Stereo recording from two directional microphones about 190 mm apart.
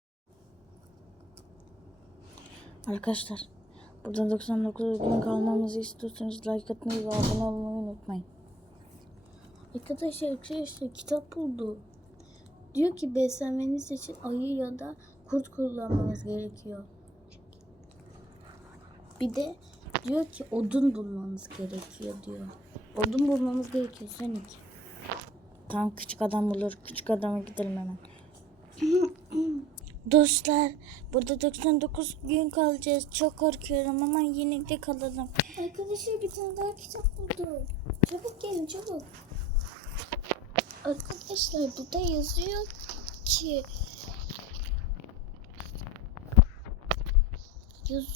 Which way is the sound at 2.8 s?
5° left (ahead or behind).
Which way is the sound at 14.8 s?
5° right (ahead or behind).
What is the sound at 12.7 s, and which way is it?
A woman's voice, 15° left (ahead or behind).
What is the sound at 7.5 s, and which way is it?
Speech, 20° right (ahead or behind).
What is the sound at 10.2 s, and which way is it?
Speech, 5° left (ahead or behind).